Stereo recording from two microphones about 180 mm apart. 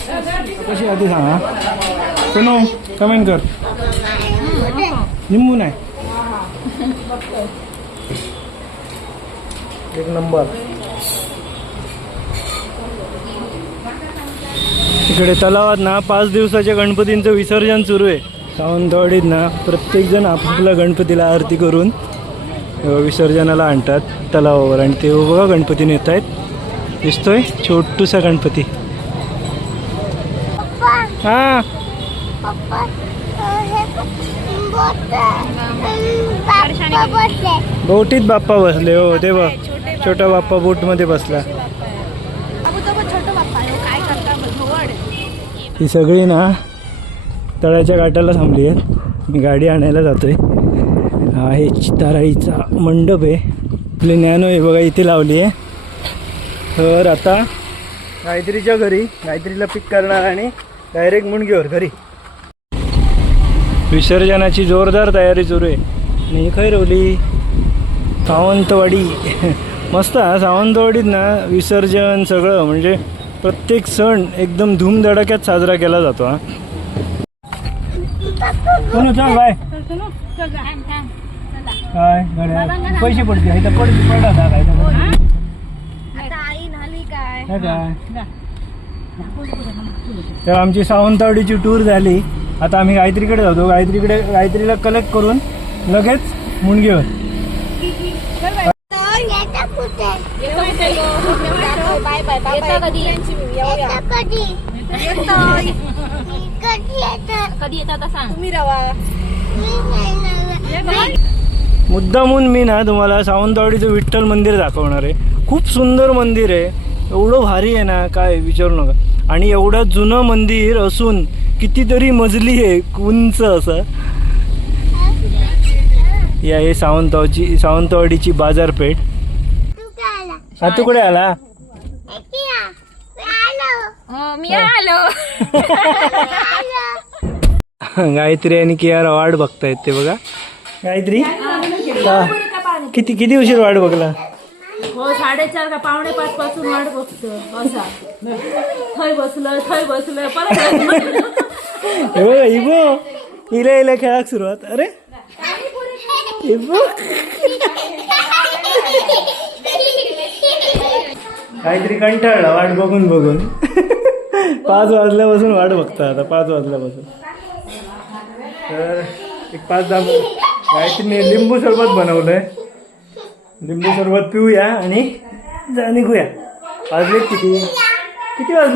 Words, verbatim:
कशी आहे ती सांगा. सोनू कमेंट कर. निंबू नाही. एक नंबर. इकडे तलावात ना पाच दिवसाच्या गणपतींचं विसर्जन सुरू आहे. सावंतवाडीत ना प्रत्येक जण आपापल्या गणपतीला आरती करून विसर्जनाला आणतात तलावावर. आणि ते बघा गणपती नेत आहेत. दिसतोय छोटूसा गणपती. हा बोटीत बाप्पा बसले. हो ते बघ छोटा बाप्पा बोट मध्ये बसला. ही सगळी ना तळ्याच्या घाटाला थांबली आहेत. मी गाडी आणायला जातोय. हा हे चिताराईचा मंडप आहे. आपली ज्ञानो हे बघा इथे लावली आहे. तर आता गायत्रीच्या घरी गायत्रीला पिक करणार आणि डायरेक्ट मुंडगीवर घरी. विसर्जनाची जोरदार तयारी सुरू आहे. आणि खैरवली सावंतवाडी मस्त. सावंतवाडीत ना विसर्जन सगळं म्हणजे प्रत्येक सण एकदम धूमधडाक्यात साजरा केला जातो. हा चल बाय. काय पैसे पडते इथं पड पडा काय तर आमची सावंतवाडीची टूर झाली. आता आम्ही गायत्रीकडे जातो. गायत्रीकडे गायत्रीला कलेक्ट करून लगेच मुंडगीवर. मुद्दामून मी ना तुम्हाला सावंतवाडीचं विठ्ठल मंदिर दाखवणार आहे. खूप सुंदर मंदिर आहे. एवढं भारी आहे ना काय विचारू नका. आणि एवढं जुनं मंदिर असून कितीतरी मजली आहे उंच असं. या हे सावंतवाडीची सावंतवाडीची बाजारपेठ. हा तू कुठे आला. गायत्री आणि कियारा वाट बघतायत ते बघा. गायत्री किती किती उशीर वाट बघला. हो साडेचार का पावणे पाच पासून वाट बघतो. असा थंय बसलं थंय बसलं परत इबो इला इला खेळाक सुरुवात. अरे इबो काहीतरी कंटाळला वाट बघून बघून. पाच वाजल्यापासून वाट बघता आता. पाच वाजल्यापासून तर एक पाच दहा मिनिट गायत्रीने लिंबू सरबत बनवलंय. लिंबू सरबत पिऊया आणि निघूया. वाजले किती किती वाजले.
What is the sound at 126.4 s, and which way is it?
Speech, 5° right (ahead or behind).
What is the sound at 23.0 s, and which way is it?
Speech, 15° right (ahead or behind).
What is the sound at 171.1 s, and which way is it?
Speech, 10° left (ahead or behind).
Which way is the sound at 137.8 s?
10° right (ahead or behind).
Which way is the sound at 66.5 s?
30° left (ahead or behind).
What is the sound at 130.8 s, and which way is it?
A man's voice, 25° left (ahead or behind).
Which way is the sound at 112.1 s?
5° right (ahead or behind).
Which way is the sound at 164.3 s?
20° right (ahead or behind).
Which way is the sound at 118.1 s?
15° right (ahead or behind).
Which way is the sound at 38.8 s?
35° right (ahead or behind).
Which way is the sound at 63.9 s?
Centre (ahead or behind).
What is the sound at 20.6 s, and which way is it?
Speech, 45° right (ahead or behind).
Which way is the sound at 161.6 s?
10° left (ahead or behind).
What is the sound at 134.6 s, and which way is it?
Speech, 60° left (ahead or behind).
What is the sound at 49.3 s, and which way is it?
A man's voice, 40° right (ahead or behind).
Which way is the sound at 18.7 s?
30° right (ahead or behind).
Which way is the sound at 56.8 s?
45° right (ahead or behind).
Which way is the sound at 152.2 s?
35° right (ahead or behind).